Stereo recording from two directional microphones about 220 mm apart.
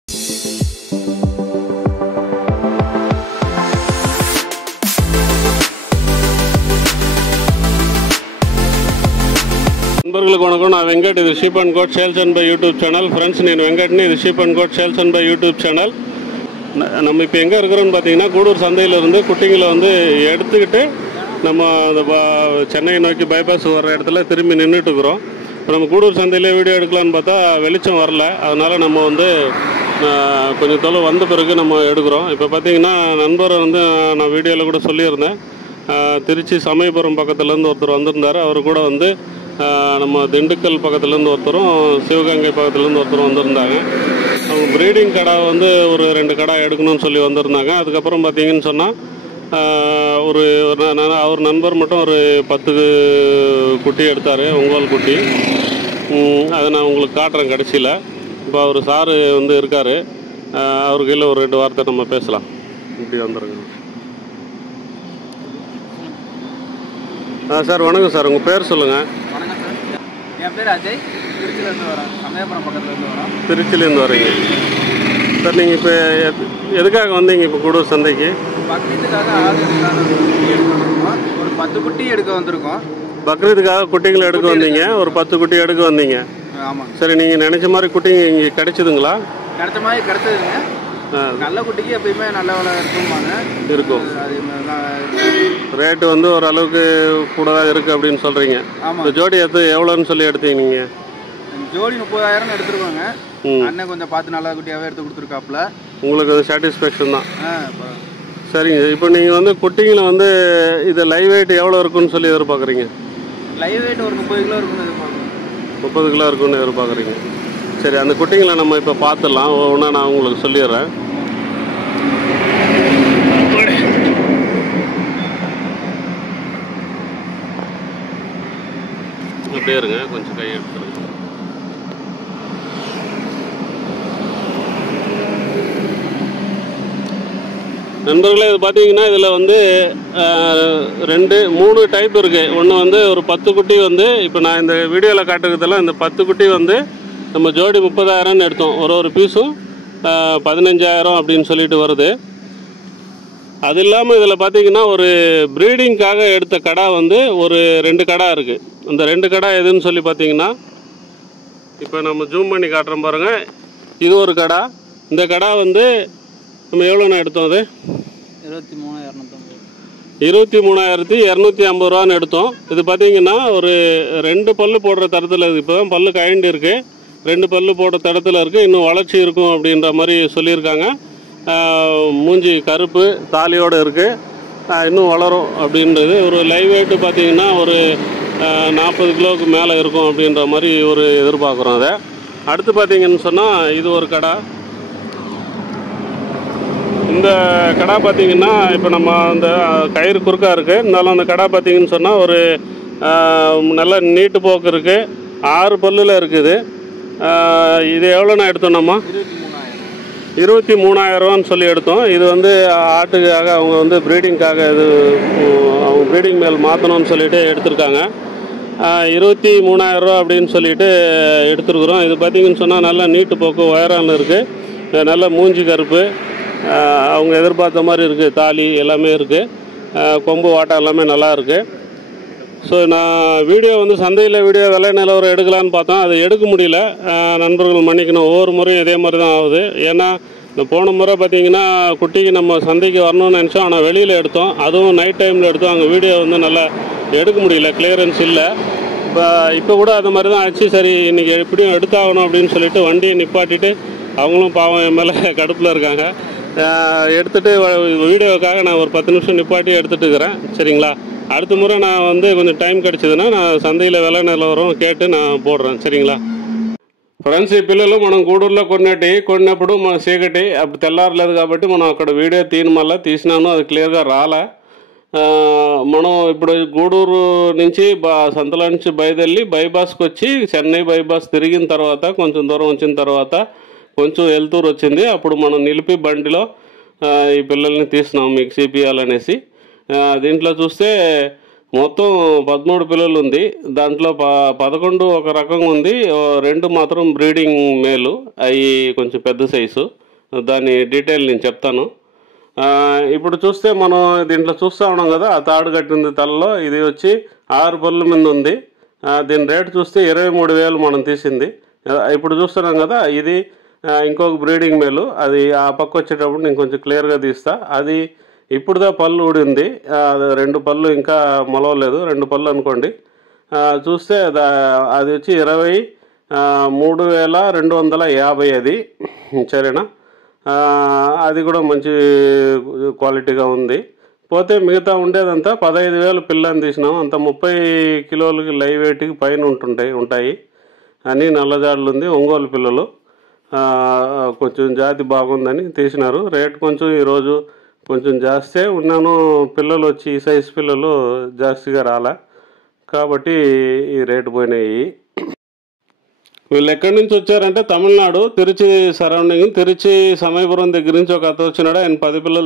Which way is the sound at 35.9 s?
30° right (ahead or behind).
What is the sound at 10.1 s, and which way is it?
A man's voice, 25° right (ahead or behind).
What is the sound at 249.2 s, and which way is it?
Speech, 20° right (ahead or behind).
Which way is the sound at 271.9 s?
35° right (ahead or behind).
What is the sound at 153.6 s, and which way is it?
A man's voice, 35° right (ahead or behind).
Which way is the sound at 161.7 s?
Centre (ahead or behind).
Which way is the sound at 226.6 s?
10° right (ahead or behind).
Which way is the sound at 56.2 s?
30° right (ahead or behind).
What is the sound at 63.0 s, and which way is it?
Speech, 15° right (ahead or behind).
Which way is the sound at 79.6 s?
50° right (ahead or behind).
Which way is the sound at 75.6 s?
15° right (ahead or behind).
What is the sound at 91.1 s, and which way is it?
Speech, 15° right (ahead or behind).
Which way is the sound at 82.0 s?
5° left (ahead or behind).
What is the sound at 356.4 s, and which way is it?
A man's voice, 45° right (ahead or behind).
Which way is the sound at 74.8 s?
50° right (ahead or behind).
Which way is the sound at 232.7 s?
25° right (ahead or behind).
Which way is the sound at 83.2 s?
15° right (ahead or behind).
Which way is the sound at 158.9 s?
25° right (ahead or behind).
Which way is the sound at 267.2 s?
35° right (ahead or behind).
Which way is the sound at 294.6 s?
35° right (ahead or behind).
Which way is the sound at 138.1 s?
25° right (ahead or behind).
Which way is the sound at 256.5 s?
20° right (ahead or behind).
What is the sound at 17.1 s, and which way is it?
A man's voice, 40° right (ahead or behind).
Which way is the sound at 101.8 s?
10° left (ahead or behind).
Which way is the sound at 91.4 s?
5° left (ahead or behind).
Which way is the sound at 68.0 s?
15° right (ahead or behind).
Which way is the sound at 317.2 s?
25° right (ahead or behind).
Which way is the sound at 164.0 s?
20° right (ahead or behind).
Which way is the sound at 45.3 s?
35° right (ahead or behind).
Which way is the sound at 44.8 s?
35° right (ahead or behind).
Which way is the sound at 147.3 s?
25° right (ahead or behind).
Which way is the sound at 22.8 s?
40° right (ahead or behind).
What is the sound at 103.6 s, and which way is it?
Speech, 10° left (ahead or behind).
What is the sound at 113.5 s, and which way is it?
Speech, 10° left (ahead or behind).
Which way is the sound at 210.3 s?
15° right (ahead or behind).